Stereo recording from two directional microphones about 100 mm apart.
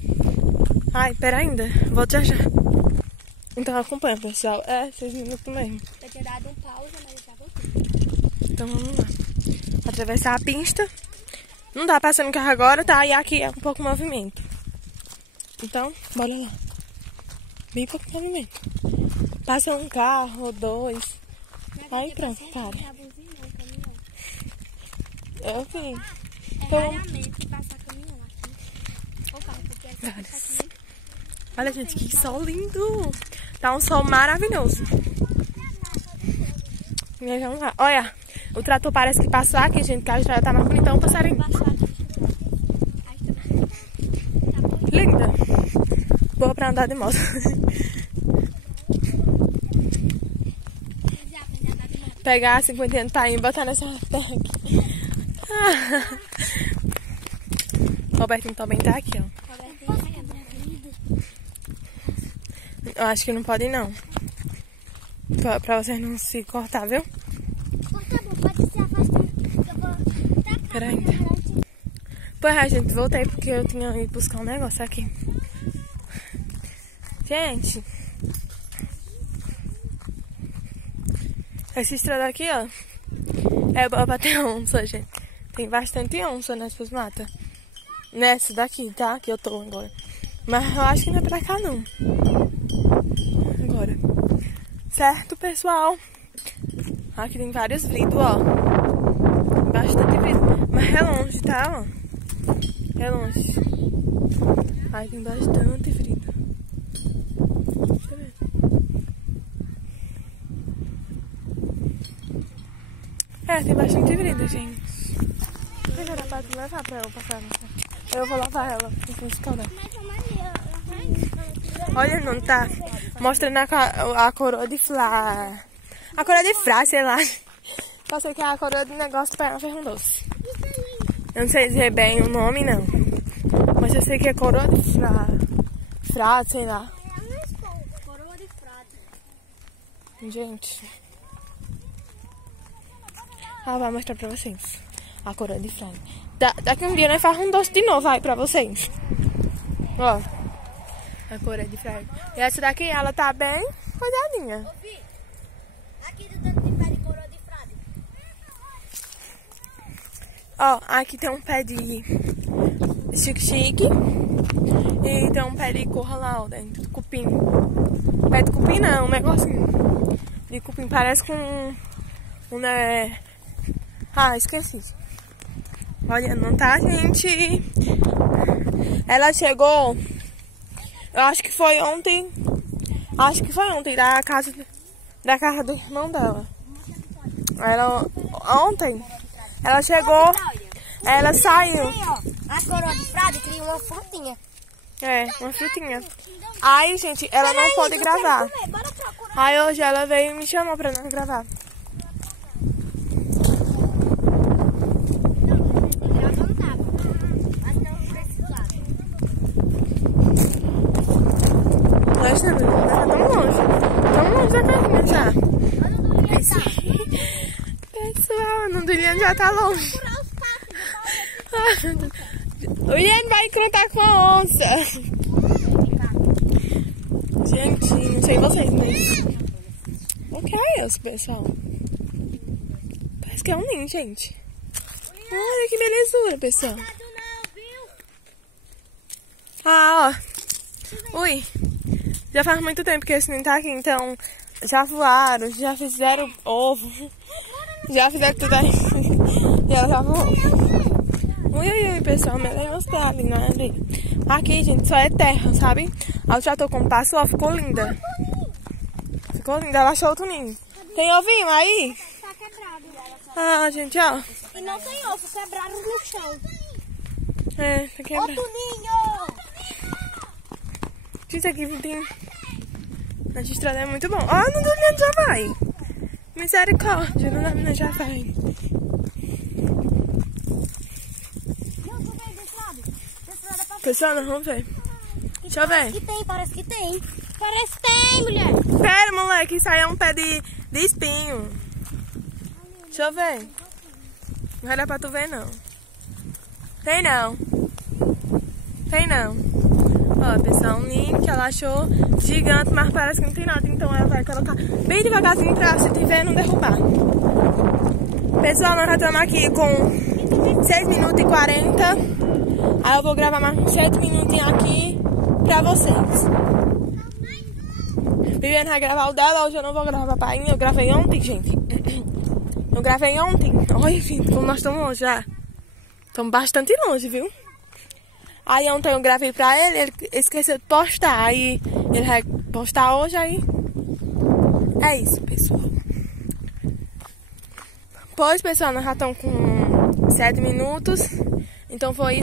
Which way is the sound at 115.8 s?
65° left (ahead or behind).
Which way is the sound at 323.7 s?
55° left (ahead or behind).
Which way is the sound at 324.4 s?
35° left (ahead or behind).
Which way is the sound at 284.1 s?
75° left (ahead or behind).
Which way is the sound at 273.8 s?
45° left (ahead or behind).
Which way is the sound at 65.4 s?
30° left (ahead or behind).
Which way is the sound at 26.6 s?
85° left.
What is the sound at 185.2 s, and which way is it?
A woman's voice, 20° left (ahead or behind).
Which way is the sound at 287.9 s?
50° left (ahead or behind).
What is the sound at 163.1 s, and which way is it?
Speech, 30° left (ahead or behind).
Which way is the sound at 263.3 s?
75° left (ahead or behind).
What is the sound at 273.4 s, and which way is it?
Speech, 50° left (ahead or behind).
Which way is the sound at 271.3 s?
25° left (ahead or behind).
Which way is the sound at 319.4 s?
60° left (ahead or behind).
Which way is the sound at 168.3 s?
25° left (ahead or behind).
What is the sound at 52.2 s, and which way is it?
Speech, 40° left (ahead or behind).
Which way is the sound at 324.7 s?
20° left (ahead or behind).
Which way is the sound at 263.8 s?
55° left (ahead or behind).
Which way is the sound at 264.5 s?
80° right.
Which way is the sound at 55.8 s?
35° left (ahead or behind).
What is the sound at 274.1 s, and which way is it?
Speech, 25° left (ahead or behind).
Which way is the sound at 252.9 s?
85° left.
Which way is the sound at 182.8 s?
60° left (ahead or behind).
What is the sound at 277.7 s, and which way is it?
Speech, 60° left (ahead or behind).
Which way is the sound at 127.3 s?
50° left (ahead or behind).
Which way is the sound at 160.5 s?
30° left (ahead or behind).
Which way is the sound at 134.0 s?
20° left (ahead or behind).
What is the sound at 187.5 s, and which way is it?
Speech, 35° left (ahead or behind).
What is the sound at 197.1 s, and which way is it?
A woman's voice, 35° left (ahead or behind).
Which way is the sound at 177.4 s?
90° left.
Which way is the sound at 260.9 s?
70° left (ahead or behind).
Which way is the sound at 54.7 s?
50° left (ahead or behind).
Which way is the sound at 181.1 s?
60° left (ahead or behind).